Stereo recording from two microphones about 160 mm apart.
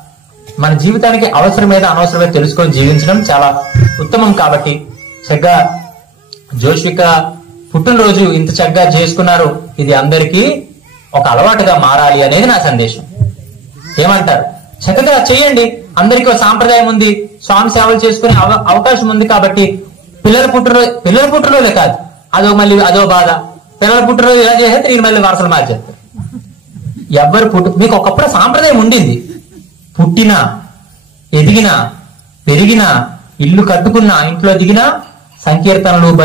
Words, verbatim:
మన జీవితానికి అవసరమైన అనవసరమైన తెలుసుకొని జీవించడం చాలా ఉత్తమం. కాబట్టి చక్కగా జోష్విక పుట్టినరోజు ఇంత చక్కగా చేసుకున్నారు. ఇది అందరికీ ఒక అలవాటుగా మారాలి అనేది నా సందేశం. ఏమంటారు? చక్కగా చేయండి. అందరికీ ఒక సాంప్రదాయం ఉంది, స్వామి సేవలు చేసుకునే అవకాశం ఉంది. కాబట్టి పిల్లల పుట్టినరోజు పిల్లల పుట్టినరోజే కాదు, అదో మళ్ళీ అదో బాధ. పిల్లల పుట్టినరోజు ఇలా చేస్తే తిరిగి మళ్ళీ వరుసలు మార్చేస్తారు. ఎవరు పుట్టు మీకు ఒకప్పుడు సాంప్రదాయం ఉండింది. పుట్టినా, ఎదిగినా, పెరిగినా, ఇల్లు కట్టుకున్నా, ఇంట్లో దిగినా సంకీర్తనలు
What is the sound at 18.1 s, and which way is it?
A man's voice, 30° left (ahead or behind).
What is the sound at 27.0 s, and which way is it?
A man's voice, 30° left (ahead or behind).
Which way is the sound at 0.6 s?
30° left (ahead or behind).